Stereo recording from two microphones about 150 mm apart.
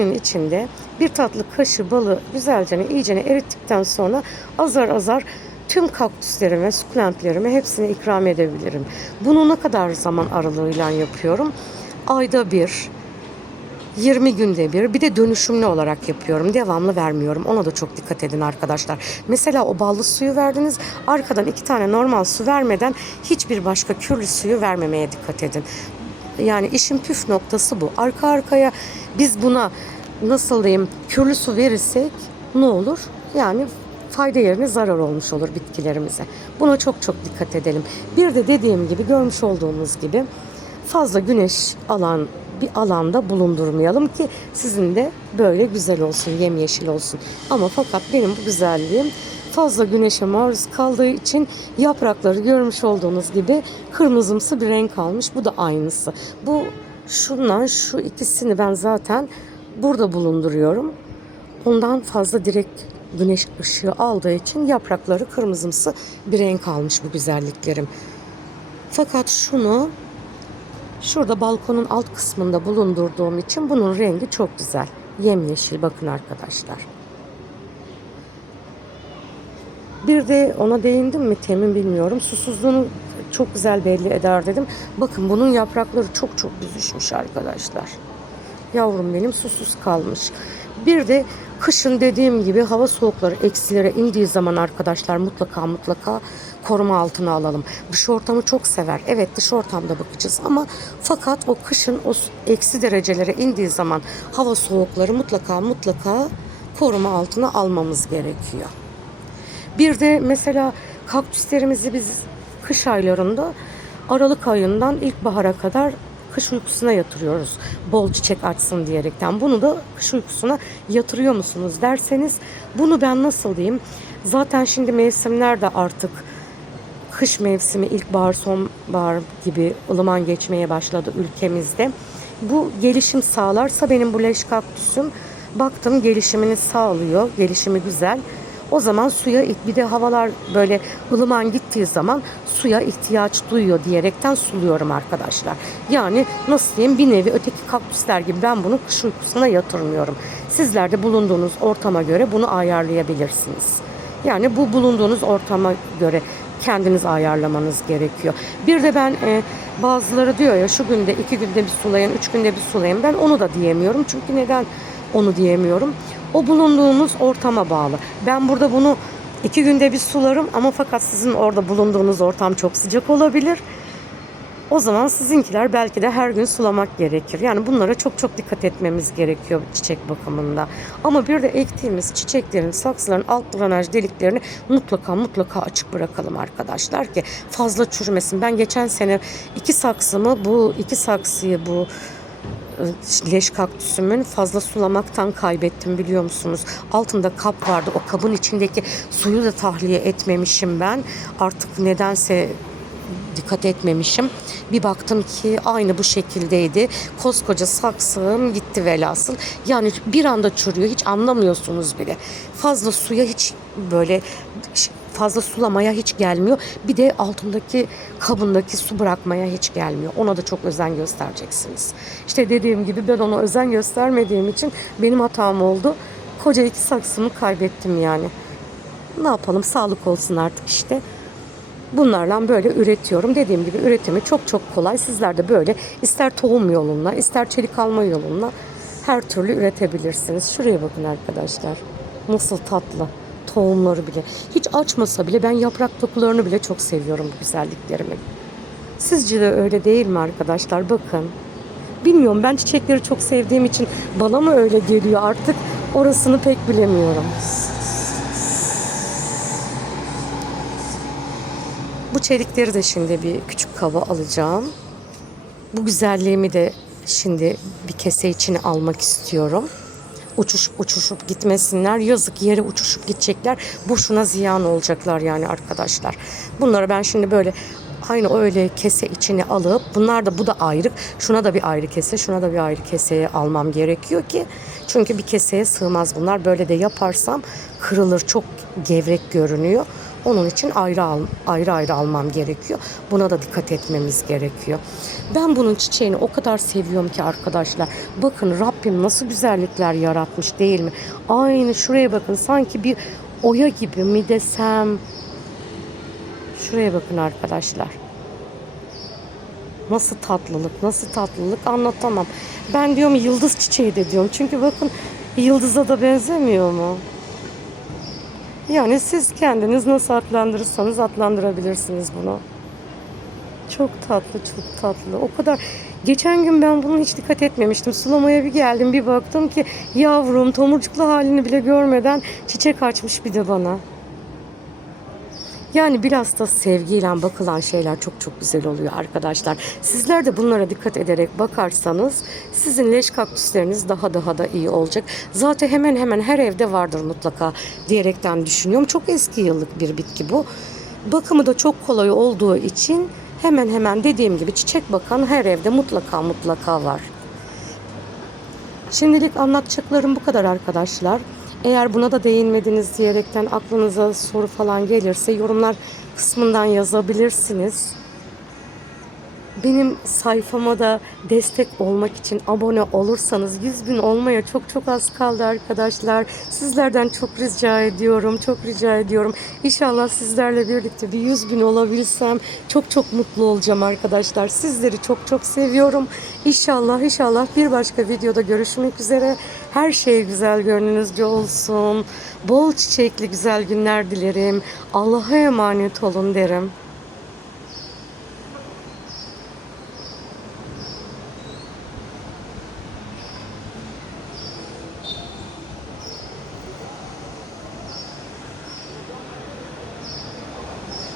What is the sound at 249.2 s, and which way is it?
Speech, 15° right (ahead or behind).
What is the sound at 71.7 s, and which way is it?
A woman's voice, 20° right (ahead or behind).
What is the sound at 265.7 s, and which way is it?
Speech, centre (ahead or behind).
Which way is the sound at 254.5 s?
20° right (ahead or behind).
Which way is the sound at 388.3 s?
20° right (ahead or behind).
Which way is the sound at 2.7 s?
15° right (ahead or behind).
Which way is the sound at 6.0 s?
15° left (ahead or behind).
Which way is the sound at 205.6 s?
Centre (ahead or behind).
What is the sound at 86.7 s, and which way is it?
Speech, centre (ahead or behind).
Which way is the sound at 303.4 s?
10° right (ahead or behind).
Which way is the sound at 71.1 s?
30° right (ahead or behind).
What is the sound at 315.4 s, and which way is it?
A woman's voice, 10° right (ahead or behind).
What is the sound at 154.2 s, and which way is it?
Speech, 10° right (ahead or behind).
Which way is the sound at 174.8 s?
10° right (ahead or behind).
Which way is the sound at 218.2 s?
15° left (ahead or behind).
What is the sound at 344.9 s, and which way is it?
Speech, centre (ahead or behind).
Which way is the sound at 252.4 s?
10° right (ahead or behind).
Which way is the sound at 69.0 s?
40° right (ahead or behind).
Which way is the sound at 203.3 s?
5° left (ahead or behind).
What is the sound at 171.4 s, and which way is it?
Speech, 5° right (ahead or behind).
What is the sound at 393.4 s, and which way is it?
A woman's voice, centre (ahead or behind).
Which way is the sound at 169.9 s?
20° left (ahead or behind).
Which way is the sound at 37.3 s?
15° right (ahead or behind).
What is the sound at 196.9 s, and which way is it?
Speech, 20° left (ahead or behind).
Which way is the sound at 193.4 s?
Centre (ahead or behind).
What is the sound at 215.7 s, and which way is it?
A woman's voice, centre (ahead or behind).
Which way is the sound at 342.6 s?
10° right (ahead or behind).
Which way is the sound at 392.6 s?
20° left (ahead or behind).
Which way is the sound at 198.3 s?
10° right (ahead or behind).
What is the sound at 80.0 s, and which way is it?
Speech, 15° right (ahead or behind).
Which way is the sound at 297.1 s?
20° right (ahead or behind).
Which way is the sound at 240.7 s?
25° right (ahead or behind).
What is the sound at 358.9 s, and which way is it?
A woman's voice, 20° right (ahead or behind).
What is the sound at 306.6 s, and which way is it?
A woman's voice, 10° right (ahead or behind).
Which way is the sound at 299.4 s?
10° right (ahead or behind).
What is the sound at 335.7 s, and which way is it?
Speech, 10° right (ahead or behind).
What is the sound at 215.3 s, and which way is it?
Speech, 20° left (ahead or behind).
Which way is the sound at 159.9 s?
10° right (ahead or behind).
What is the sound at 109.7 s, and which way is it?
A woman's voice, 5° right (ahead or behind).